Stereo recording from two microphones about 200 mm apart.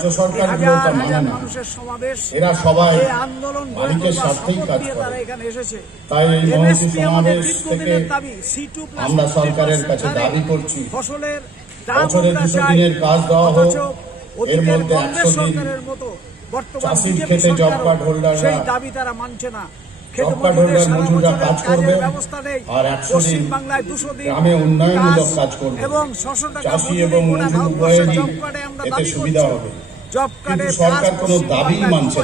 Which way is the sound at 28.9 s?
35° right (ahead or behind).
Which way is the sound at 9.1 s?
25° right (ahead or behind).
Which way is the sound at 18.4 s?
5° left (ahead or behind).